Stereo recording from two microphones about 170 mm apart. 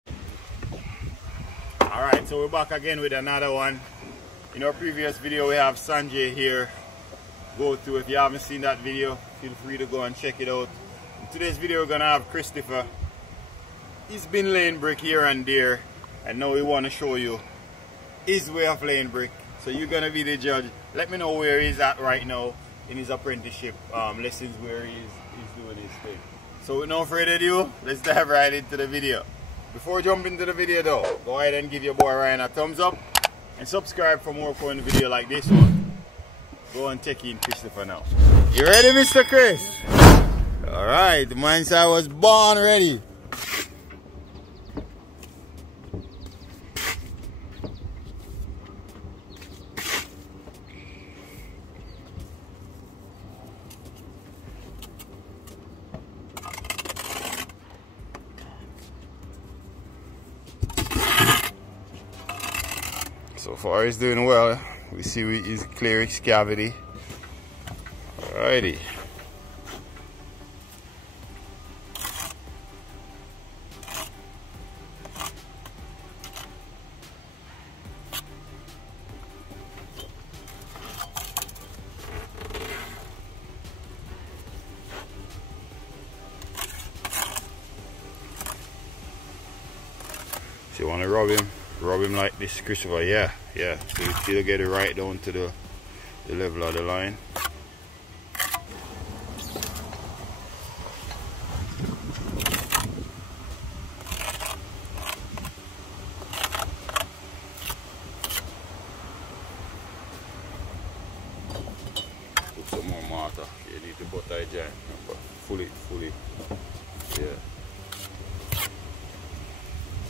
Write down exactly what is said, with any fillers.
Alright, so we're back again with another one. In our previous video we have Sanjay here. Go through. If you haven't seen that video, feel free to go and check it out. In today's video we're gonna have Christopher. He's been laying brick here and there, and now we want to show you his way of laying brick. So you're gonna be the judge. Let me know where he's at right now in his apprenticeship um, lessons, where he's, he's doing his thing. So with no further ado, let's dive right into the video. Before we jump into the video though, go ahead and give your boy Ryan a thumbs up and subscribe for more fun video like this one. Go and check in Christopher now. You ready, Mister Chris? Alright, the man said I was born ready. So far he's doing well. We see he's clearing his cavity. Alrighty. So you want to rub him? Rub him like this, Christopher. Yeah, yeah. So you still get it right down to the, the level of the line. Put some more mortar. You need to butter it giant, but fully, fully. Yeah.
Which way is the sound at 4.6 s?
5° right (ahead or behind).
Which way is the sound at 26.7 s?
Centre (ahead or behind).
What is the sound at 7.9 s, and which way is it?
Speech, 5° left (ahead or behind).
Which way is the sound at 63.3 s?
10° left (ahead or behind).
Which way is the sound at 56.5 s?
Centre (ahead or behind).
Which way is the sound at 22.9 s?
50° left (ahead or behind).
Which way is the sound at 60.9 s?
10° left (ahead or behind).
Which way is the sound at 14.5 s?
40° left (ahead or behind).